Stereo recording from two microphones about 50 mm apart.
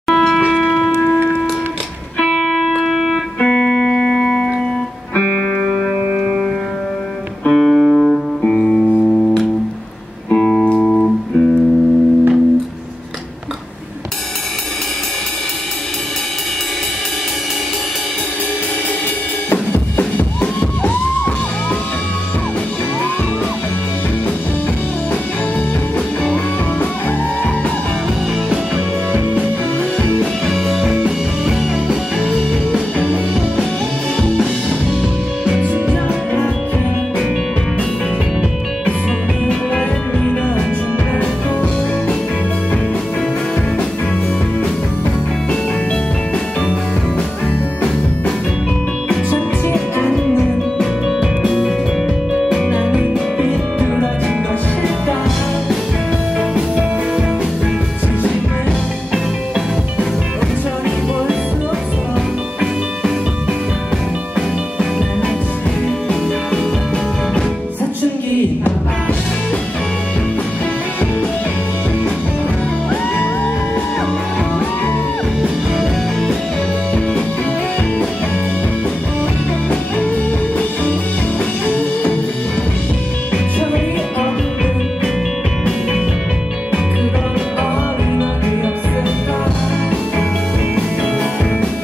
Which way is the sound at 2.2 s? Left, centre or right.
Centre.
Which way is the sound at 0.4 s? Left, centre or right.
Right.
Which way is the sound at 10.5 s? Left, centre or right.
Centre.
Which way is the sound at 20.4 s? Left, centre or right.
Left.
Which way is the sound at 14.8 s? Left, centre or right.
Centre.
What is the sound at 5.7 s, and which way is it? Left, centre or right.
Music, centre.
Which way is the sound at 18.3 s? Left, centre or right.
Left.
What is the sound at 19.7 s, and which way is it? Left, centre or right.
Drum, left.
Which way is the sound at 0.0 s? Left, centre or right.
Centre.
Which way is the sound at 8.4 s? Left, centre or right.
Centre.